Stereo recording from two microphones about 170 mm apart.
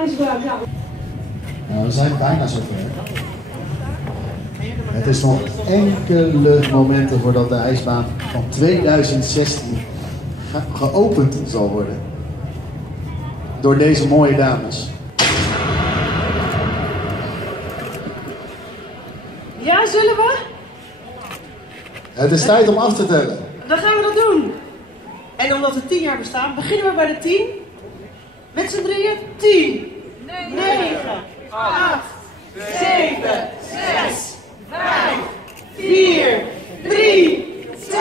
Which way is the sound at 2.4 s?
Centre (ahead or behind).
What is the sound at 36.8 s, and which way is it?
A man's voice, 25° left (ahead or behind).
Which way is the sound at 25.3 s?
25° left (ahead or behind).